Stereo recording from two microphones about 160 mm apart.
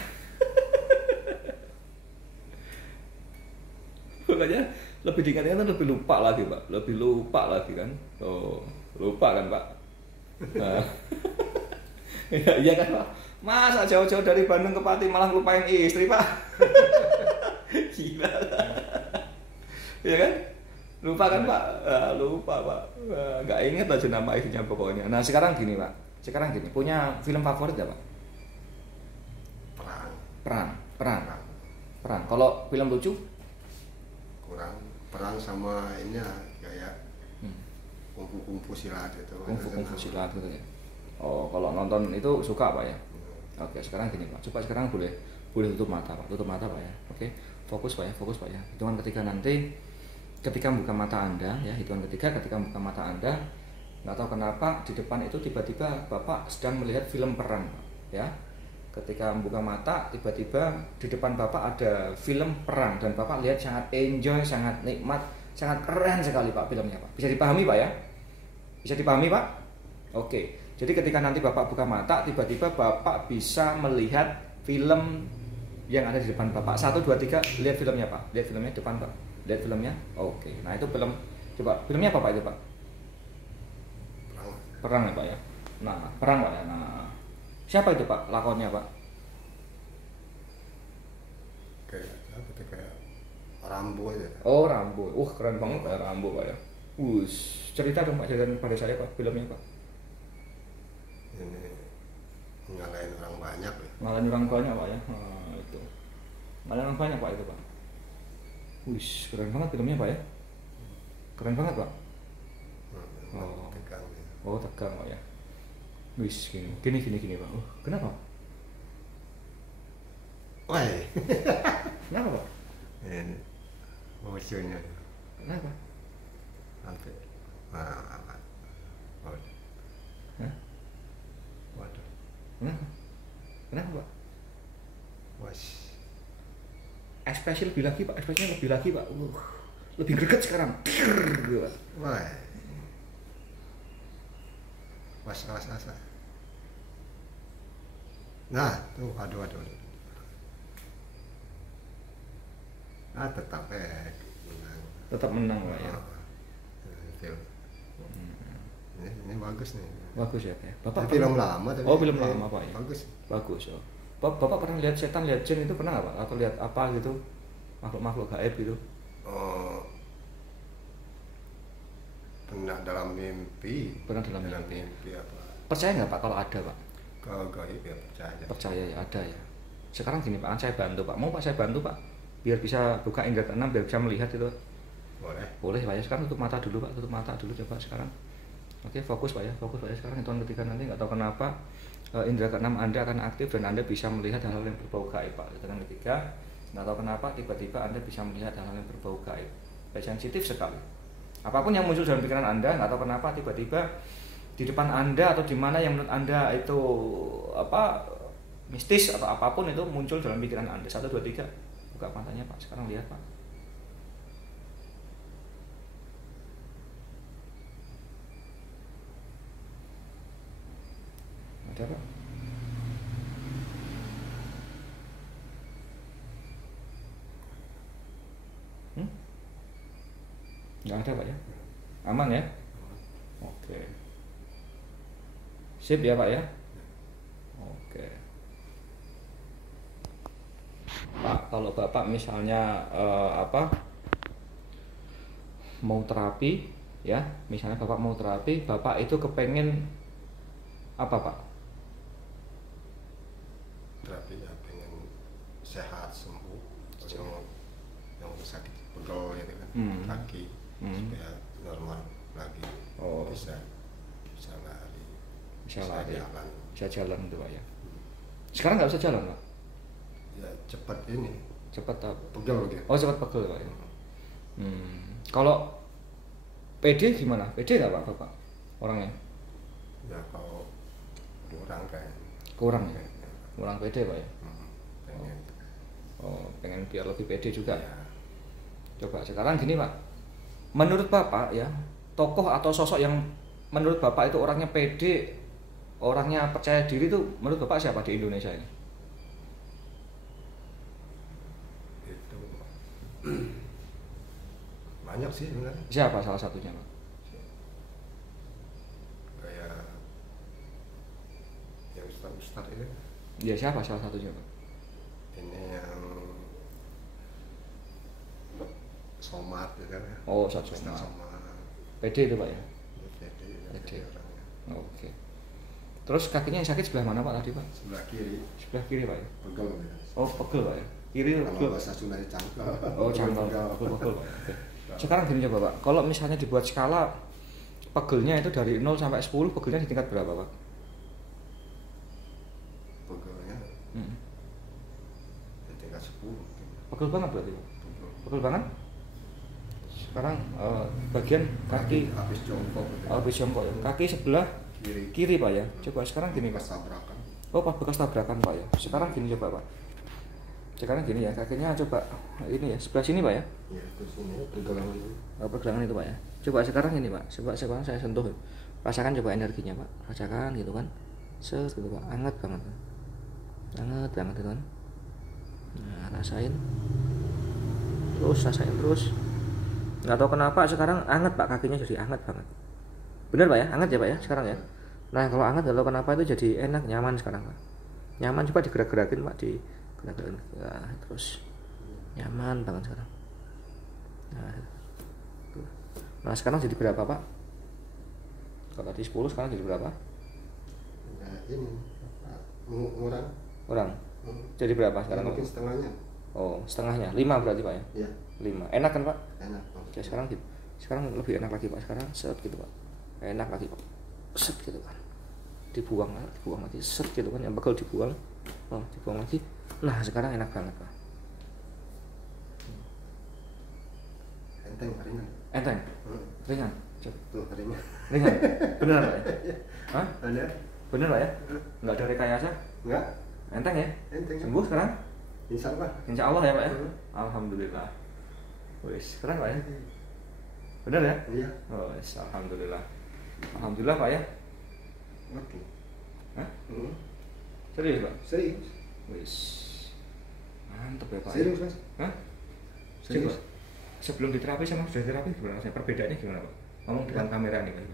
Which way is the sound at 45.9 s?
35° right (ahead or behind).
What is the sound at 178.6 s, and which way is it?
Speech, 25° right (ahead or behind).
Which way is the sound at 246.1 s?
35° right (ahead or behind).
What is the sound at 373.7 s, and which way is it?
A man's voice, 5° left (ahead or behind).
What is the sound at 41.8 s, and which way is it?
Speech, 25° right (ahead or behind).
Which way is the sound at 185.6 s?
25° right (ahead or behind).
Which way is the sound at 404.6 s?
Centre (ahead or behind).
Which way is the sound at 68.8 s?
20° right (ahead or behind).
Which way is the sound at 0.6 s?
55° right (ahead or behind).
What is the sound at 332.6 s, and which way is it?
Speech, 30° right (ahead or behind).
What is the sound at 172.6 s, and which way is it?
A man's voice, 10° left (ahead or behind).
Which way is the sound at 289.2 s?
25° right (ahead or behind).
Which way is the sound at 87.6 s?
35° right (ahead or behind).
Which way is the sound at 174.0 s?
25° right (ahead or behind).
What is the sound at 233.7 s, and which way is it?
Speech, 50° right (ahead or behind).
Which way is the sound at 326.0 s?
25° right (ahead or behind).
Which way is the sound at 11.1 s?
35° right (ahead or behind).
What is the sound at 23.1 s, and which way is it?
Speech, 25° right (ahead or behind).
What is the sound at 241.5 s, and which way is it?
Speech, 40° right (ahead or behind).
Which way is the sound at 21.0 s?
25° right (ahead or behind).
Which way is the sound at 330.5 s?
40° right (ahead or behind).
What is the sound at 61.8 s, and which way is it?
Speech, 25° right (ahead or behind).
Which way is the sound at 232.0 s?
45° right (ahead or behind).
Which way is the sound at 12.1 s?
35° right (ahead or behind).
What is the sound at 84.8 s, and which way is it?
A man's voice, 30° right (ahead or behind).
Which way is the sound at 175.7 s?
25° right (ahead or behind).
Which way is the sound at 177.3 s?
15° left (ahead or behind).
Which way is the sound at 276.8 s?
30° right (ahead or behind).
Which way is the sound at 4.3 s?
45° right (ahead or behind).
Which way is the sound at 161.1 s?
5° right (ahead or behind).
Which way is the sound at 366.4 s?
10° right (ahead or behind).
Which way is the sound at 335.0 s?
35° right (ahead or behind).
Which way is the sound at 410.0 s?
Centre (ahead or behind).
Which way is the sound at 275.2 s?
30° right (ahead or behind).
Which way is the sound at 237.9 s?
35° right (ahead or behind).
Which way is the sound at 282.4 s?
35° right (ahead or behind).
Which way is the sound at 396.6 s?
5° left (ahead or behind).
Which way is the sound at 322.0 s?
30° right (ahead or behind).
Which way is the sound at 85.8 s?
60° right (ahead or behind).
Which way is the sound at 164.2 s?
30° right (ahead or behind).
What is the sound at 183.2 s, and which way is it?
Speech, 25° right (ahead or behind).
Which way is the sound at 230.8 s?
50° right (ahead or behind).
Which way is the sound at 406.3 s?
Centre (ahead or behind).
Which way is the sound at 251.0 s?
25° right (ahead or behind).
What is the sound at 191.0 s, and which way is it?
Speech, 10° right (ahead or behind).